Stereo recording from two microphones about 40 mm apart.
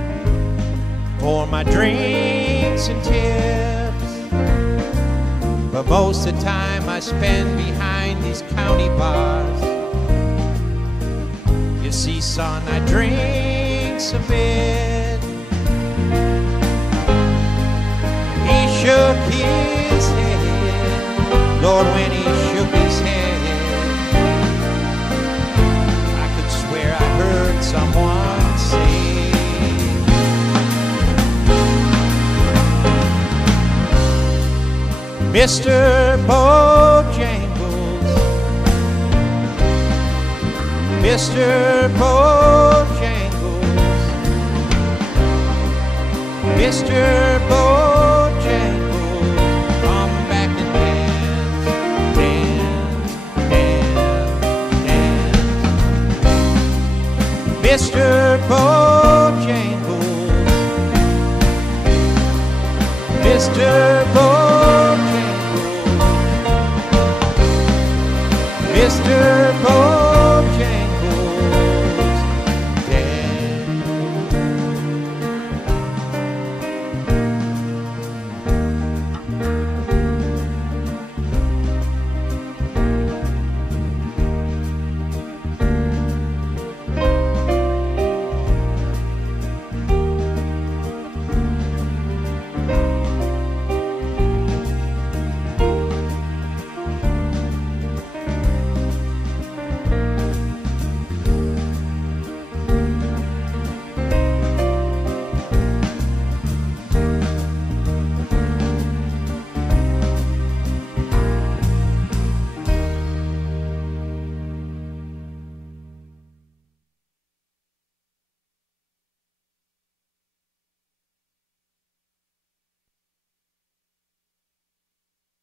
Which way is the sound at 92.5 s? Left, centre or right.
Right.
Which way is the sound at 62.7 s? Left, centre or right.
Right.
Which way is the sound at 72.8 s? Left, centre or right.
Centre.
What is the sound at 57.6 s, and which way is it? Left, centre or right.
Music, centre.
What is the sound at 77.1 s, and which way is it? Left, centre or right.
Music, right.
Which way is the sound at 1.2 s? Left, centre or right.
Centre.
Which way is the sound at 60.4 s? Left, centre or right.
Right.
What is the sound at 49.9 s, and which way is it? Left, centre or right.
Music, centre.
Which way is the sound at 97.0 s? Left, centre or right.
Right.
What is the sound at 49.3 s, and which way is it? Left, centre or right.
Music, right.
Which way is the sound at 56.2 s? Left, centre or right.
Right.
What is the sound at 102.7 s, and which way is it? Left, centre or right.
Music, right.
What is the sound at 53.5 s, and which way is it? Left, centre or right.
Music, centre.